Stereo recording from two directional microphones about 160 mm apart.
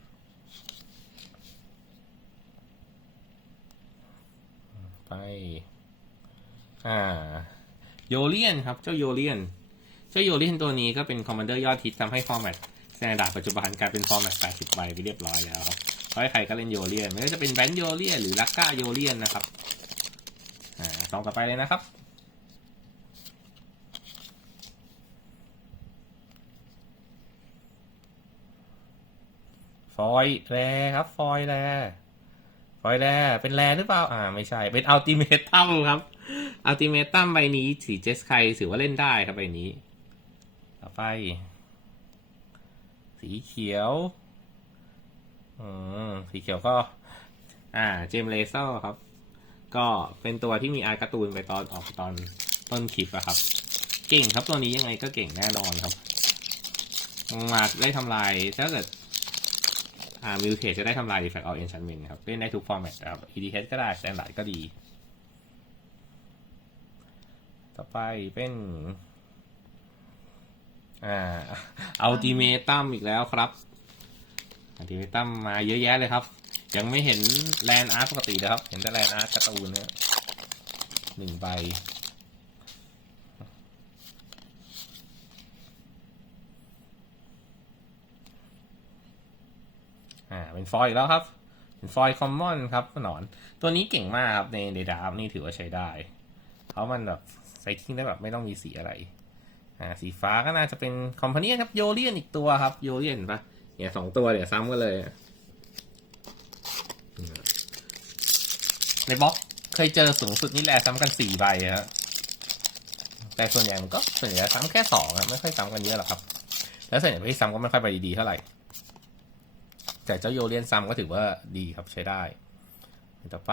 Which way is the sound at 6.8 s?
30° left (ahead or behind).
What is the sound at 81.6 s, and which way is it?
Speech, 15° right (ahead or behind).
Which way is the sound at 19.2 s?
65° right (ahead or behind).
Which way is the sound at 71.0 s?
20° left (ahead or behind).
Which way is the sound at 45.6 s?
10° left (ahead or behind).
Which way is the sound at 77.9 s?
15° left (ahead or behind).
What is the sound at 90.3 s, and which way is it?
Speech, 10° left (ahead or behind).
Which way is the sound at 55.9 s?
85° right.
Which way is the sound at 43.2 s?
15° left (ahead or behind).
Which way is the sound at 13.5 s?
75° right (ahead or behind).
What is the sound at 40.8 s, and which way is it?
Speech, 20° left (ahead or behind).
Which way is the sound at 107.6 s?
90° right.